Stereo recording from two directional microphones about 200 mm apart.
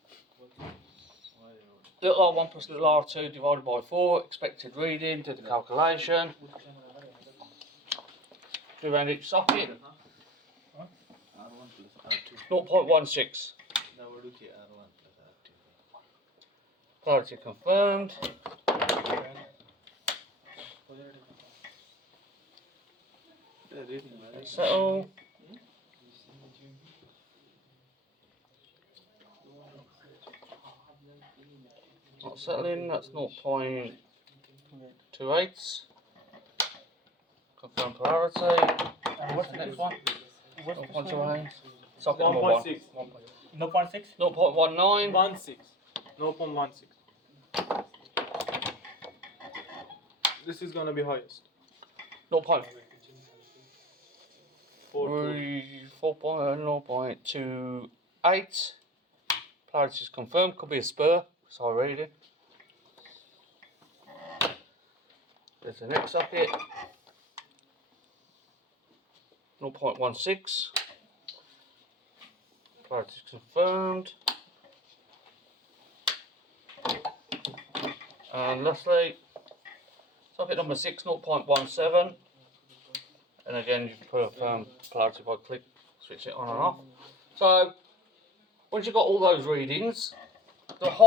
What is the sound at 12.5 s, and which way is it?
Speech, 45° right (ahead or behind).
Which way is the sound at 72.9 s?
45° right (ahead or behind).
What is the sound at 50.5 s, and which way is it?
Speech, 50° left (ahead or behind).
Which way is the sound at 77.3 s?
30° right (ahead or behind).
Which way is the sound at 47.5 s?
10° right (ahead or behind).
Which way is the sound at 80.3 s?
35° right (ahead or behind).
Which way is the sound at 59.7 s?
40° right (ahead or behind).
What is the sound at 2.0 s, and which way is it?
Speech, 35° right (ahead or behind).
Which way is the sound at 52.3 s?
45° right (ahead or behind).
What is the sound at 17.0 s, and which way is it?
Speech, 45° right (ahead or behind).